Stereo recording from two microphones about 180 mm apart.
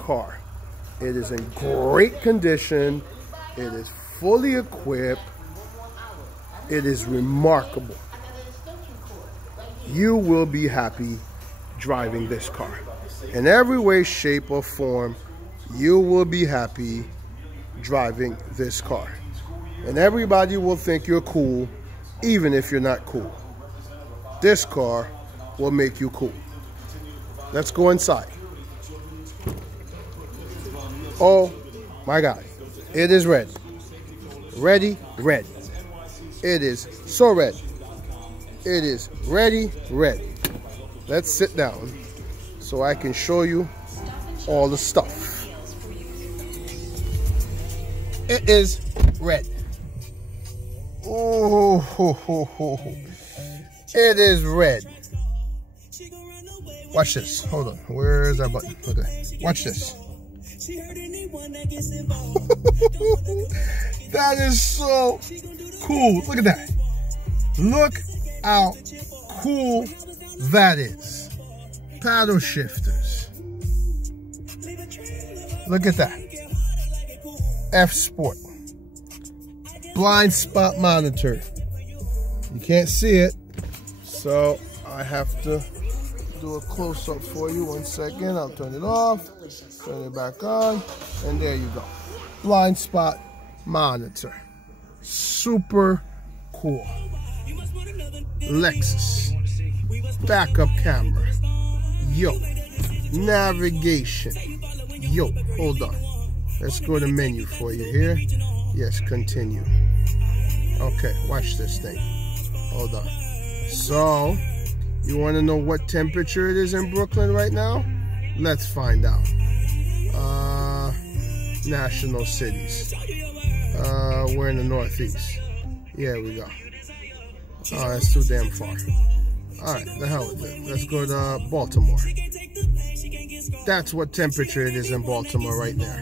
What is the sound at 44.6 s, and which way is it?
Speech, 20° right (ahead or behind).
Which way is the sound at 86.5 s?
20° left (ahead or behind).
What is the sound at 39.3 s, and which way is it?
Speech, 15° right (ahead or behind).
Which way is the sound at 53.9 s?
15° right (ahead or behind).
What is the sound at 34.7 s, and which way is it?
Speech, 15° right (ahead or behind).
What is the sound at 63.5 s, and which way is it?
Music, 10° right (ahead or behind).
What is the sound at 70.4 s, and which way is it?
Speech, 15° right (ahead or behind).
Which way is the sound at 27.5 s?
25° right (ahead or behind).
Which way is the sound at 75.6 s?
15° right (ahead or behind).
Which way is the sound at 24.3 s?
20° right (ahead or behind).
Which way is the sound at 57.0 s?
20° right (ahead or behind).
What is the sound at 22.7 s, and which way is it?
Speech, 15° right (ahead or behind).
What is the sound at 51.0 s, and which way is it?
Speech, 20° right (ahead or behind).